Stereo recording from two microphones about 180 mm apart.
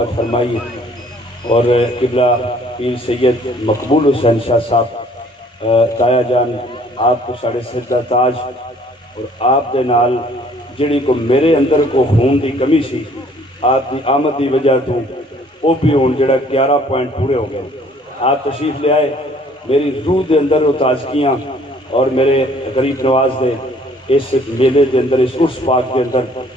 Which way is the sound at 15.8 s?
30° left (ahead or behind).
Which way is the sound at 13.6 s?
30° left (ahead or behind).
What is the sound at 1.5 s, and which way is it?
A man's voice, 30° left (ahead or behind).